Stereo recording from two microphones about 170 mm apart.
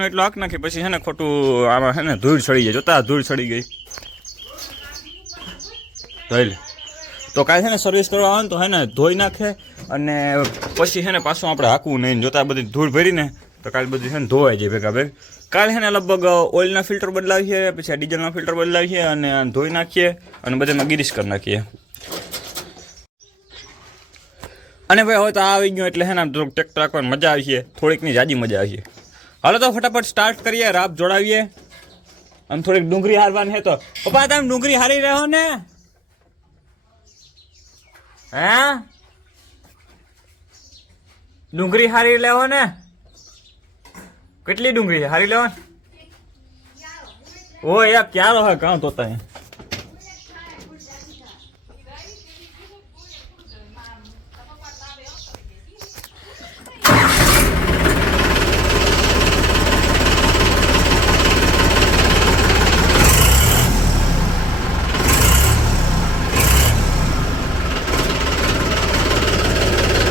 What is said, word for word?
એટલો આંખ નાખી પછી છે ને ખોટું આમાં છે ને ધૂળ ચડી જાય. જોતા ધૂળ ચડી ગઈ ધોઈ લે. તો કાંઈ છે ને સર્વિસ કરવા આવે ને તો હે ને ધોઈ નાખે અને પછી છે ને પાછું આપણે હાંકવું નહીં. જોતા બધી ધૂળ ભરીને તો કાલે બધી છે ને ધોવાઈ જાય ભેગા ભેગ. કાલે છે ને લગભગ ઓઇલના ફિલ્ટર બદલાવીએ, પછી ડીઝલના ફિલ્ટર બદલાવીએ અને ધોઈ નાખીએ અને બધામાં ગિરીશ કરી નાખીએ. અને ભાઈ હવે તો આ આવી ગયું એટલે છે ને થોડુંક ટ્રેક્ટર રાખવાની મજા આવી છે, થોડીકની જાજી મજા આવી છે. હાલો તો ફટાફટ સ્ટાર્ટ કરીએ, રાપ જોડાવીએ અને થોડીક ડુંગળી હારવાની છે. તો પપ્પા તમે ડુંગળી હારી રહ્યો ને? હે ડુંગળી હારી લેવો ને? કેટલી ડુંગળી હારી લેવાની? ઓ યાર ક્યારો હે કાં તોતા હે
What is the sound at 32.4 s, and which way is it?
A man's voice, 30° right (ahead or behind).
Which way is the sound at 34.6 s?
35° left (ahead or behind).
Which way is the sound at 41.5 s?
20° left (ahead or behind).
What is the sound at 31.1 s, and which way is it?
A man's voice, 20° right (ahead or behind).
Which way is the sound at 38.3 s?
20° left (ahead or behind).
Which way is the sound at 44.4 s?
20° left (ahead or behind).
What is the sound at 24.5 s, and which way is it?
A man's voice, centre (ahead or behind).